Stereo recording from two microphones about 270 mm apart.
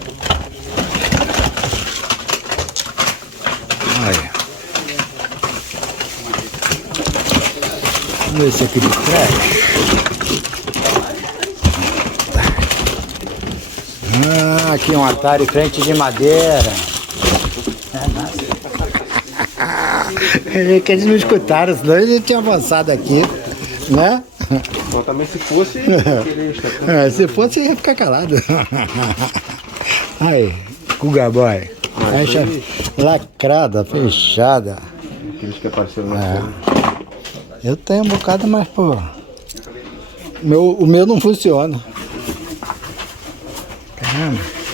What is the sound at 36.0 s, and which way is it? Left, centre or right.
Speech, left.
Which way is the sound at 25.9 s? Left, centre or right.
Right.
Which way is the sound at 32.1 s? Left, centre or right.
Right.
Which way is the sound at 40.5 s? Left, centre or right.
Right.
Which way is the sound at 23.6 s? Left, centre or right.
Centre.